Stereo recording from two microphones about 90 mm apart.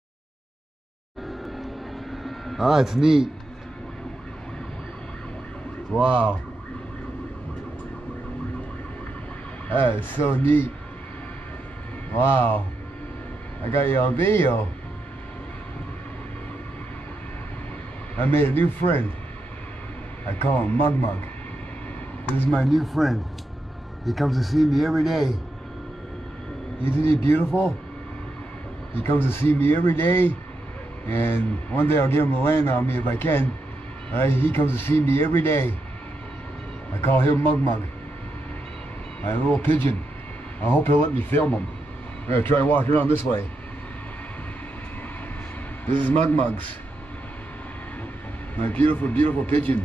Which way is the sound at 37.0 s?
25° left (ahead or behind).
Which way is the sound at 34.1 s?
25° left (ahead or behind).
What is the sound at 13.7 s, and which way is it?
Speech, 25° left (ahead or behind).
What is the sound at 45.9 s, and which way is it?
Speech, 20° left (ahead or behind).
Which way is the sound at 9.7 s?
20° left (ahead or behind).